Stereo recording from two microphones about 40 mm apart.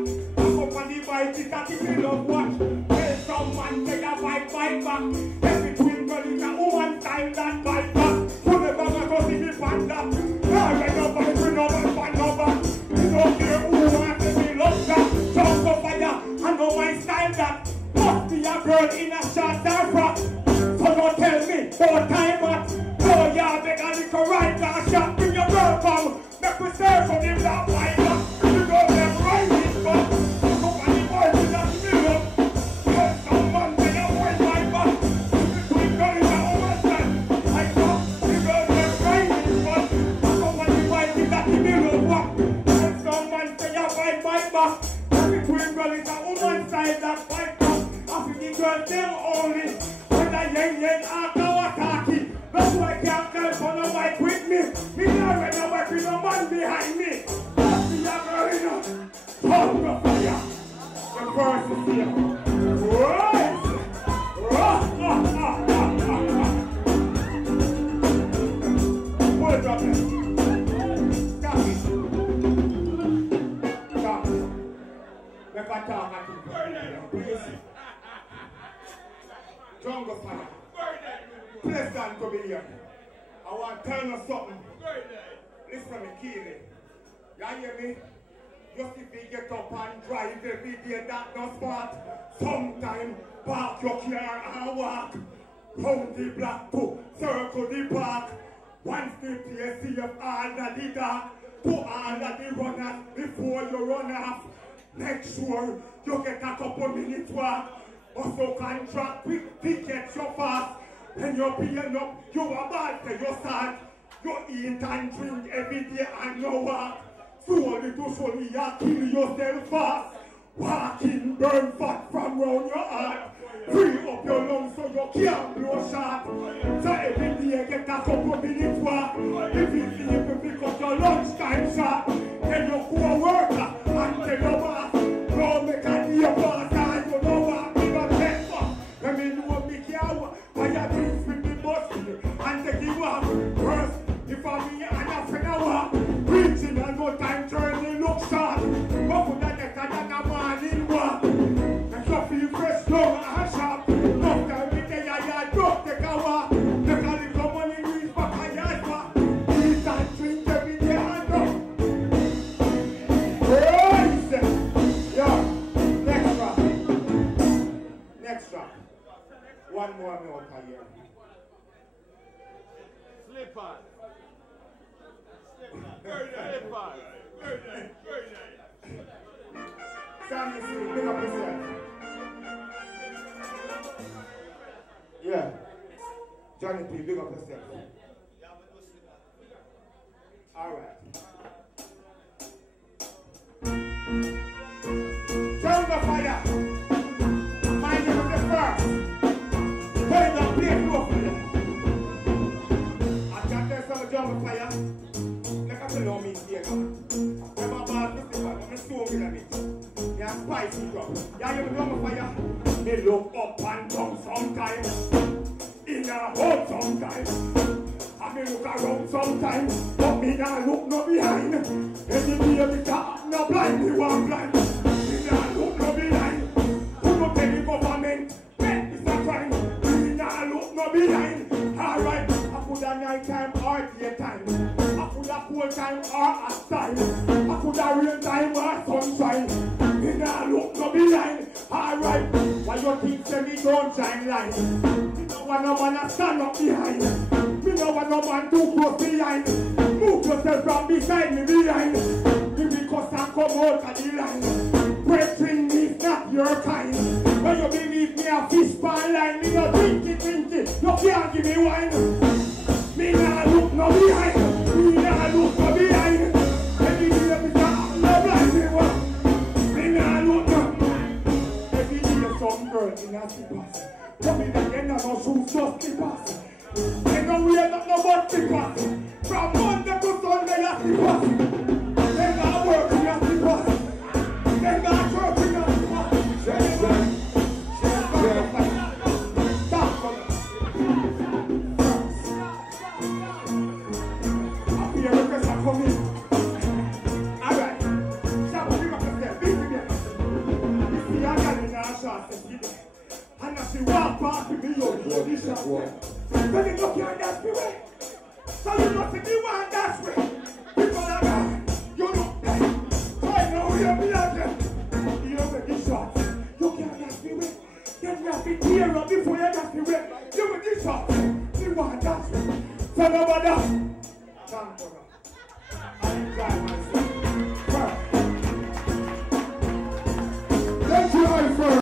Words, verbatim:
Up on the vibe, it's a tipping up watch. Tell some man say a vibe, vibe back. Every twinkle is a woman style that vibe back. So never gonna see me panda. Now I know vibe, we know the fan over. You don't care who wants to be loved that. Jump up fire, I know my style that. Must be a girl in a short and frock. So don't tell me, don't time up. No, yeah, they got it right now. Shot, bring your girl come. Make me serve for them that vibe back. You know them right in front. Every twin girl is a woman side that fight back. African girl them only. Whether yen yen or Kawasaki. That's why I can't tell for no bike with me. Me not when I work with no man behind me. That's the girl in a tongue of fire. The first is here. Right. What a drop it. If I talk, I can burn it. Jungle fire. Pleasant to be here. I want to tell you something. Listen to me, Keely. You hear me? Just if you get up and drive every day, that no spot. Sometime park your car and walk. Round the block to circle the park. Once the place see of all the dark. To all the runners before you run off. Make sure you get a couple minutes walk. Also contract quick tickets you fast. When you're paying up, you are bad to your start. You eat and drink every day and you walk. Slowly to slowly you kill yourself fast. Walking burn fat from round your heart. Free up your lungs so you can't blow shot. So every day get a couple minutes walk. If you see you pick up your lunchtime shot, then you go work and tell your boss. Go make a deal pass and you know what me got left for. Let me know me can't buy your things with the bus and take you off. First, if I'm me and a friend I walk, preaching and no time journey look short. But for that next and a morning walk, make you feel fresh, long and sharp. No time we take a yard, don't take a walk. Take a little money, reach back a yard back. Eat and drink every day and go. Right! Yo, next drop. Next drop. One more note here. Slip on. Very nice. Slip on. Very nice. Very nice. Stand this way. Pick up yourself. Yeah. Johnny P, big up yourself. All right. Turn the fire. My name is the first. Put it down, play it over there. I can't tell some drum fire. Like I tell me here now. Never bad festival, I'm a stone with a bit. Yeah, spicy drum. Yeah, you drum fire. They look up and down sometimes. In a hole sometimes. I may look around sometimes, but me nah look no behind. Any day me talk no blind, me want blind. Me nah look no behind. Who no pay the government? Pay is a crime. Me nah look no behind. Alright, I put a night time or daytime. I put a cold time or a time. I put a rain time or sunshine. Me nah look no behind. Alright, why you think say me don't shine light? Me no want no man to stand up behind. Me no want no man too close behind. Move yourself from beside me behind. Me because I come out of the line. Brethren is not your kind. When you believe me a fish pan line, me no drinky drinky, you can't give me wine. Me nah look no behind. Me nah look no behind. Every day me talk no blind me one. Me nah look no. Every day some girl in a slippers. Come in again and no shoes just slippers. They don't wear not no but slippers. From Monday to Sunday a slippers. They got work in a slippers. They got work in a slippers. Check, check. Check, check. Stop for them. I feel a request for me. Alright. Stop for me up the stairs. Big again. You see a girl in a short set. And as she walk past me, you know this shop. So you look here and dance me way. So you know see me want dance me. People are gone. You look there. So I know you're me again. You know this shot. You can't dance me way. Then you have to tear up before you dance me way. You with this shot. You want dance me. So nobody. Thank you. I enjoy myself. First. Let's try first.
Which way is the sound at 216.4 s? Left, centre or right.
Centre.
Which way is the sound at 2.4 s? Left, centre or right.
Centre.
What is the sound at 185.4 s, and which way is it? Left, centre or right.
A man's voice, centre.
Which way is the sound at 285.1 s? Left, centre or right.
Right.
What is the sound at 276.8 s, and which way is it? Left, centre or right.
Music, centre.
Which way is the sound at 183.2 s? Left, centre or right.
Centre.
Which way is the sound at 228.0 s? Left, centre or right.
Centre.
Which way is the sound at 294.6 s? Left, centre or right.
Centre.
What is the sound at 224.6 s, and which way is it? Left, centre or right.
Music, centre.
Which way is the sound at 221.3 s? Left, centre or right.
Right.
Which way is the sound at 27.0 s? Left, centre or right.
Centre.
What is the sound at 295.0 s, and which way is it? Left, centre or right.
Music, centre.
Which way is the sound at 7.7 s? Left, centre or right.
Centre.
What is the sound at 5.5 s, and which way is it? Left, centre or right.
Music, centre.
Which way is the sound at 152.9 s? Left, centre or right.
Centre.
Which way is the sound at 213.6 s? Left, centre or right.
Centre.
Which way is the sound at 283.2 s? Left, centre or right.
Centre.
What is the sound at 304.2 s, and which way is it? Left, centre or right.
Music, left.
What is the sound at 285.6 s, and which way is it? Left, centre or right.
Music, centre.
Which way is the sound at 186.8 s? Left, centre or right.
Centre.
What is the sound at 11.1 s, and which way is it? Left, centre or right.
Music, centre.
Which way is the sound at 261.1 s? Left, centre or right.
Left.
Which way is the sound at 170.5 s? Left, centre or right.
Left.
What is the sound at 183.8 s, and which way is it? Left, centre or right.
Music, centre.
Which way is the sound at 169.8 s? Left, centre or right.
Left.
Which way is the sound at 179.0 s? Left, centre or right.
Centre.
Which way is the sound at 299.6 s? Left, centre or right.
Centre.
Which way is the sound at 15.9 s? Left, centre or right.
Centre.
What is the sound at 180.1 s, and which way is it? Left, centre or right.
Speech, left.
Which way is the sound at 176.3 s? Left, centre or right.
Right.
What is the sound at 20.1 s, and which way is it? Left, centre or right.
Music, centre.